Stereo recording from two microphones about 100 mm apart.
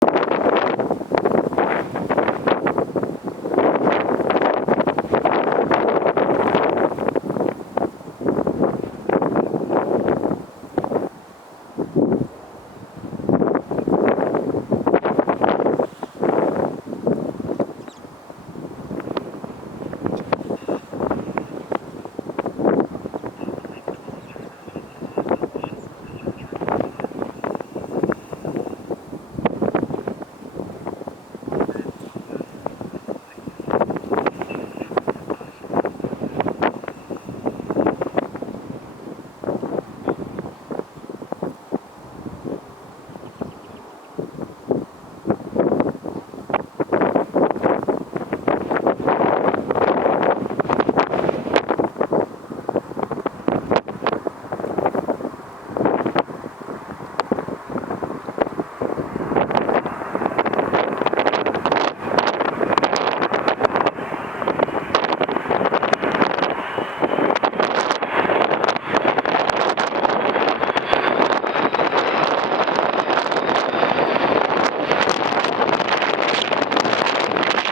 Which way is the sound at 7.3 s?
55° left (ahead or behind).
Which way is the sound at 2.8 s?
35° left (ahead or behind).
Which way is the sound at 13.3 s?
50° left (ahead or behind).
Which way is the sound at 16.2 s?
45° left (ahead or behind).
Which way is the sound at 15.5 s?
45° left (ahead or behind).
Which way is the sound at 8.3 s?
50° left (ahead or behind).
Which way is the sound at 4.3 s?
25° left (ahead or behind).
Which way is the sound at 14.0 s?
30° left (ahead or behind).